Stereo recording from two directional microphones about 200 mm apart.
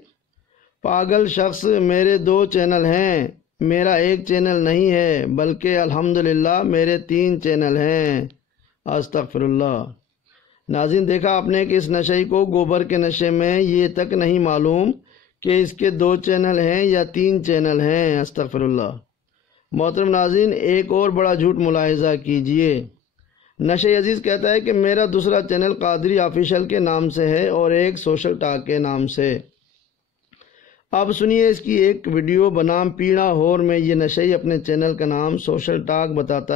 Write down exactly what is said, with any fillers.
पागल शख्स, मेरे दो चैनल हैं। मेरा एक चैनल नहीं है, बल्कि अल्हम्दुलिल्लाह मेरे तीन चैनल हैं। अस्तगफिरुल्लाह। नाज़रीन, देखा आपने कि इस नशे को गोबर के नशे में ये तक नहीं मालूम कि इसके दो चैनल हैं या तीन चैनल हैं। अस्तगफिरुल्लाह। मोहतरम नाज़रीन, एक और बड़ा झूठ मुलाहिज़ा कीजिए। नशे अजीज़ कहता है कि मेरा दूसरा चैनल कादरी ऑफिशियल के नाम से है और एक सोशल टॉक के नाम से। अब सुनिए इसकी एक वीडियो बनाम पीड़ा होर में ये नशे अपने चैनल का नाम सोशल टॉक बताता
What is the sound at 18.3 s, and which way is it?
A man's voice, 40° left (ahead or behind).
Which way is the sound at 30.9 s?
40° left (ahead or behind).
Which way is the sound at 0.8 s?
40° left (ahead or behind).